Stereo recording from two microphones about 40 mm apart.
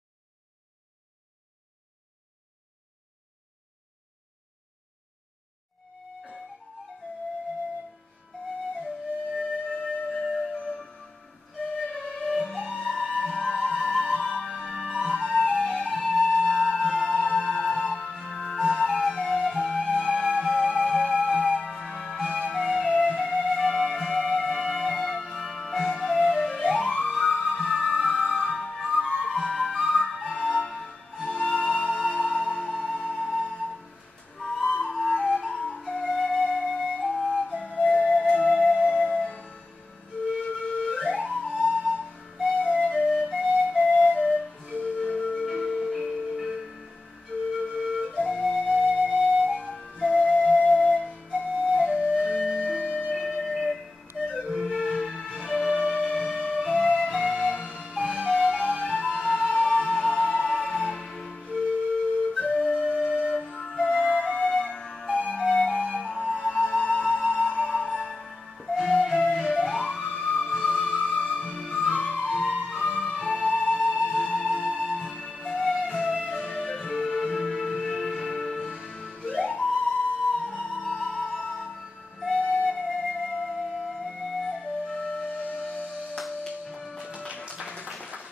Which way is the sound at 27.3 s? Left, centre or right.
Left.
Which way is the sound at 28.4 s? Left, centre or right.
Centre.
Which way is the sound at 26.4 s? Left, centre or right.
Centre.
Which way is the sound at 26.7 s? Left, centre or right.
Left.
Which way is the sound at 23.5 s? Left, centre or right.
Centre.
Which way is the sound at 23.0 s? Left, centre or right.
Centre.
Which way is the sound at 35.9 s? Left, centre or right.
Centre.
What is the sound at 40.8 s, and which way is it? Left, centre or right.
Music, left.